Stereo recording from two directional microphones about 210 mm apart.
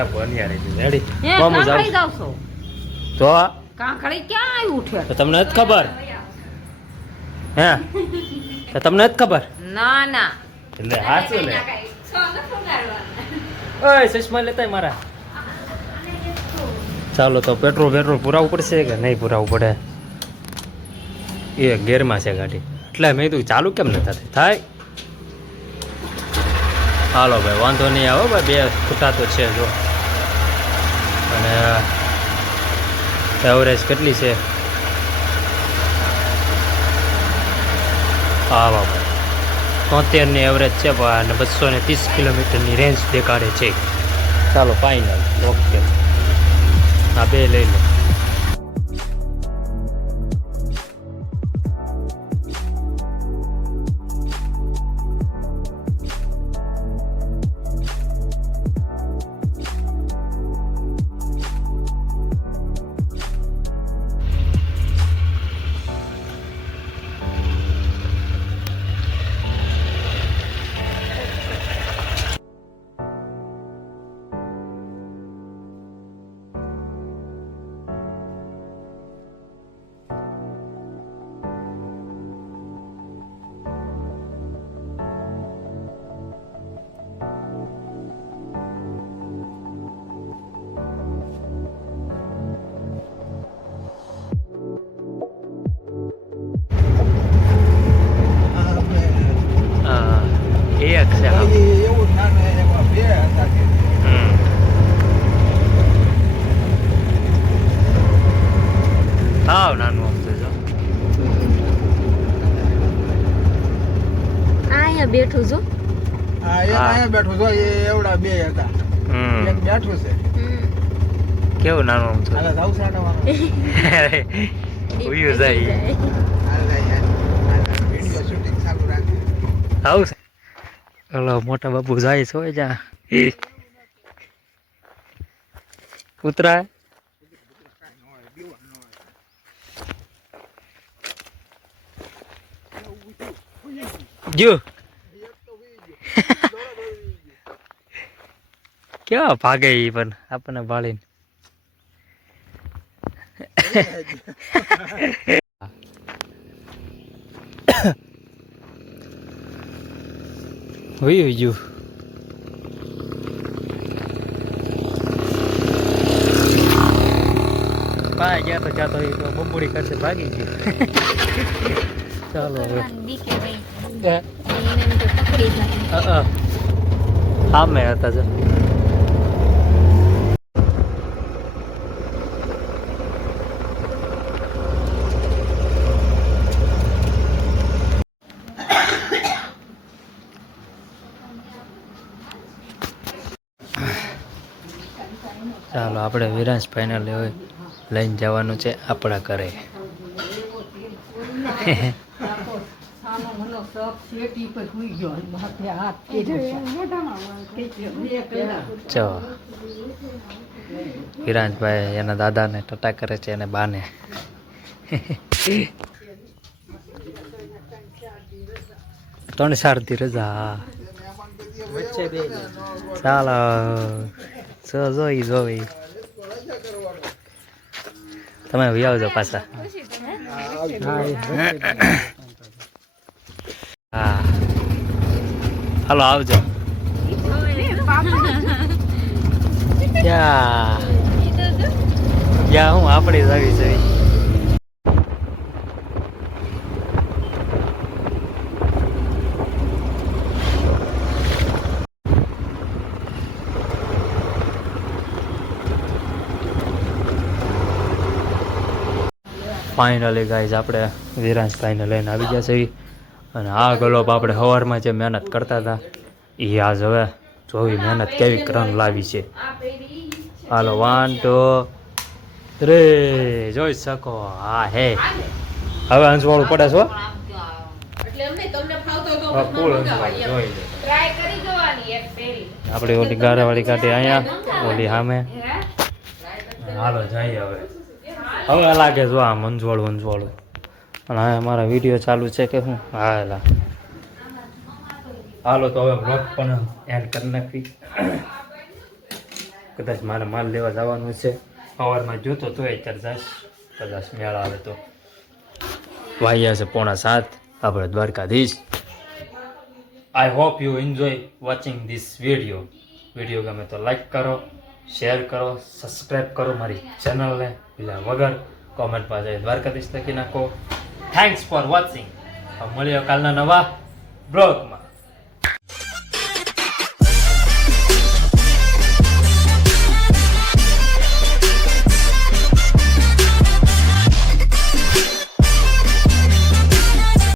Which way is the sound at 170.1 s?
40° right (ahead or behind).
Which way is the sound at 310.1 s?
5° right (ahead or behind).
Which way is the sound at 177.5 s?
Centre (ahead or behind).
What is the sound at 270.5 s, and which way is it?
Speech, 10° left (ahead or behind).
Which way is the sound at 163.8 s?
55° right (ahead or behind).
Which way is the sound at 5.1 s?
30° left (ahead or behind).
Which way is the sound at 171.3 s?
5° left (ahead or behind).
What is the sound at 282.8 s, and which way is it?
Speech, 5° left (ahead or behind).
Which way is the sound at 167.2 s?
55° right (ahead or behind).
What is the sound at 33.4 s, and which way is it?
Speech, 5° left (ahead or behind).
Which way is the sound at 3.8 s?
Centre (ahead or behind).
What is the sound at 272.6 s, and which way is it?
Speech, 20° left (ahead or behind).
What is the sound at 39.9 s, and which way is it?
Speech, centre (ahead or behind).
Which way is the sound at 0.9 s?
Centre (ahead or behind).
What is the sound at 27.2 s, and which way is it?
Speech, centre (ahead or behind).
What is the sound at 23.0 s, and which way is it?
Speech, 5° left (ahead or behind).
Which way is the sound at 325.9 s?
Centre (ahead or behind).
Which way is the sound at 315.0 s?
5° right (ahead or behind).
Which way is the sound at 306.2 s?
25° left (ahead or behind).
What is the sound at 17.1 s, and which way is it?
Speech, 25° right (ahead or behind).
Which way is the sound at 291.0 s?
5° left (ahead or behind).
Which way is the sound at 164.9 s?
10° right (ahead or behind).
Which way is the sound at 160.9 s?
30° left (ahead or behind).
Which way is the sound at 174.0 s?
25° right (ahead or behind).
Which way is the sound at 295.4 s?
Centre (ahead or behind).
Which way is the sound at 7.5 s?
10° left (ahead or behind).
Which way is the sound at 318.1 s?
10° right (ahead or behind).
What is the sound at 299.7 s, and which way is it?
Speech, 10° right (ahead or behind).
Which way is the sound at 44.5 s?
15° right (ahead or behind).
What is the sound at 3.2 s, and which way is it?
A man's voice, 15° left (ahead or behind).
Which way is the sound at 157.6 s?
10° left (ahead or behind).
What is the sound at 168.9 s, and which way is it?
Speech, 60° right (ahead or behind).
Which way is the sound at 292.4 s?
Centre (ahead or behind).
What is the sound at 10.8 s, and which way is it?
A man's voice, 25° left (ahead or behind).